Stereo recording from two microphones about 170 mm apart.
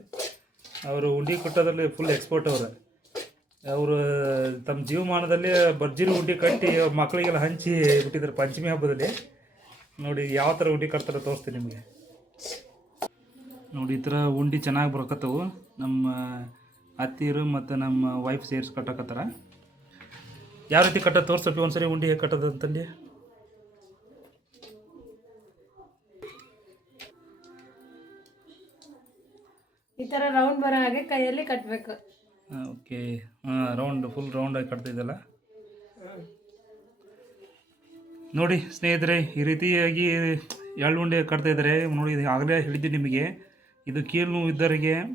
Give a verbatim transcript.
ಅವರು ಉಂಡಿ ಕಟ್ಟೋದ್ರಲ್ಲಿ full expert ಅವರು ಅವರು ತಮ್ಮ ಜೀವಮಾನದಲ್ಲಿ ಭರ್ಜರಿ ಉಂಡಿ ಕಟ್ಟಿ ಮಕ್ಕಳಿಗೆಲ್ಲ ಹಂಚಿ ಬಿಟ್ಟಿದ್ದಾರೆ ಪಂಚಮಿ ಹಬ್ಬದಲ್ಲಿ. ನೋಡಿ ಯಾವ ಥರ ಉಂಡಿ ಕಟ್ತಾರೆ ತೋರಿಸ್ತೀನಿ ನಿಮಗೆ. ನೋಡಿ ಈ ಥರ ಉಂಡಿ ಚೆನ್ನಾಗಿ ಬರಕತ್ತವು. ನಮ್ಮ ಅತ್ತಿರು ಮತ್ತು ನಮ್ಮ ವೈಫ್ ಸೇರಿಸಿ ಕಟ್ಟಕತ್ತಾರ. ಯಾವ ರೀತಿ ಕಟ್ಟೋದು ತೋರಿಸಪ್ಪಿ ಒಂದ್ಸರಿ ಉಂಡಿ ಹೇಗೆ ಕಟ್ಟೋದು ಅಂತಂದು. ಈ ಥರ ರೌಂಡ್ ಬರೋ ಹಾಗೆ ಕೈಯಲ್ಲಿ ಕಟ್ಟಬೇಕು. ಓಕೆ, ಹಾಂ ರೌಂಡ್ ಫುಲ್ ರೌಂಡಾಗಿ ಕಟ್ತಿದ್ದಲ್ಲ. ನೋಡಿ ಸ್ನೇಹಿತರೆ, ಈ ರೀತಿಯಾಗಿ ಎಳ್ಳು ಉಂಡೆ ಕಟ್ತಾಯಿದ್ದಾರೆ. ನೋಡಿ ಆಗಲೇ ಹೇಳಿದ್ದೆ ನಿಮಗೆ, ಇದು ಕೀಲು ನೋವು ಇದ್ದವರಿಗೆ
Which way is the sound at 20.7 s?
10° right (ahead or behind).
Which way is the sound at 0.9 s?
15° right (ahead or behind).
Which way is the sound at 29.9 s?
20° left (ahead or behind).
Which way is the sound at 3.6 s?
15° right (ahead or behind).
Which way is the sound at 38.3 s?
5° right (ahead or behind).